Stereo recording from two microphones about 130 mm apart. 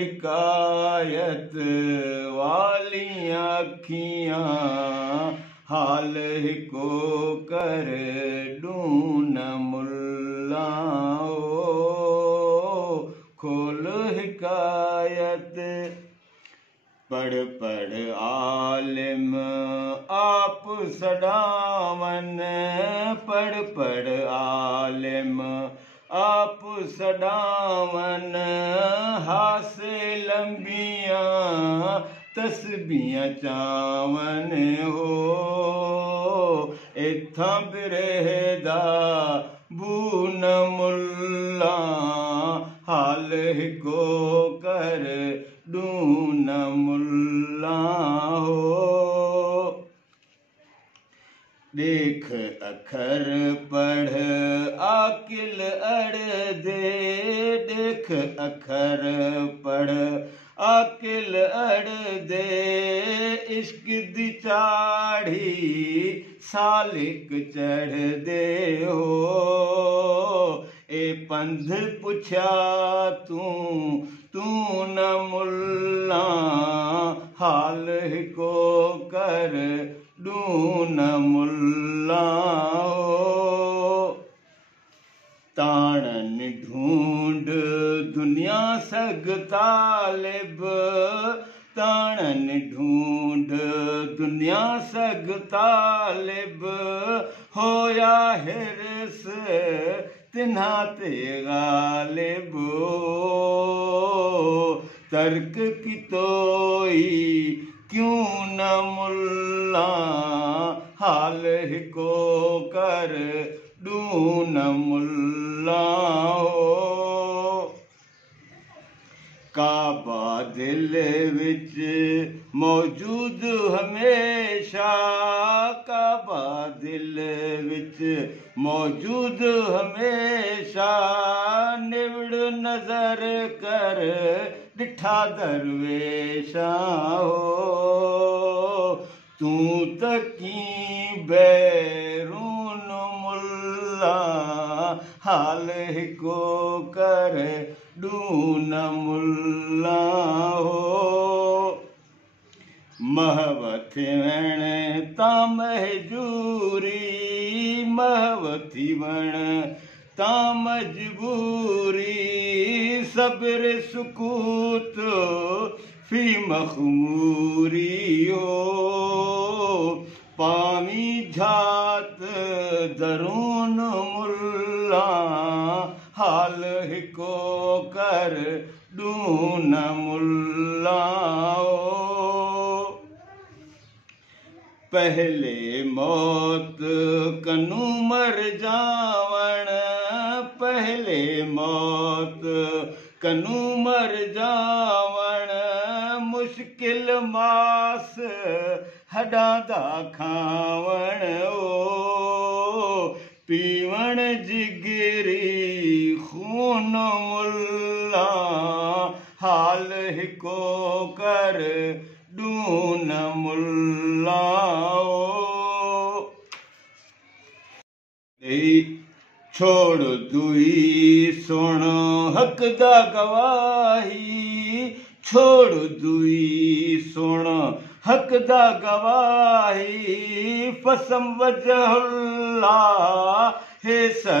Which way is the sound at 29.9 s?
20° right (ahead or behind).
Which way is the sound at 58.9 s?
20° right (ahead or behind).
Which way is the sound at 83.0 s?
15° right (ahead or behind).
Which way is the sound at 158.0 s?
45° right (ahead or behind).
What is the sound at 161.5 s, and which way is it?
Chant, 20° right (ahead or behind).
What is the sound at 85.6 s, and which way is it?
Mantra, 25° right (ahead or behind).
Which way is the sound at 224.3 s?
20° right (ahead or behind).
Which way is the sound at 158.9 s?
20° right (ahead or behind).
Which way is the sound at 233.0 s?
20° right (ahead or behind).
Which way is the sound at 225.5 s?
15° right (ahead or behind).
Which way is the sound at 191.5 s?
20° right (ahead or behind).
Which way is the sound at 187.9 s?
20° right (ahead or behind).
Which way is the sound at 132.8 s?
15° right (ahead or behind).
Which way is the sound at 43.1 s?
40° right (ahead or behind).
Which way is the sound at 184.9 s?
20° right (ahead or behind).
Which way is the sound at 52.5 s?
20° right (ahead or behind).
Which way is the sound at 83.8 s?
15° right (ahead or behind).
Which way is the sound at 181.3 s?
15° right (ahead or behind).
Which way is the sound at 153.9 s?
45° right (ahead or behind).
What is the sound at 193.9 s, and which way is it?
Mantra, 45° right (ahead or behind).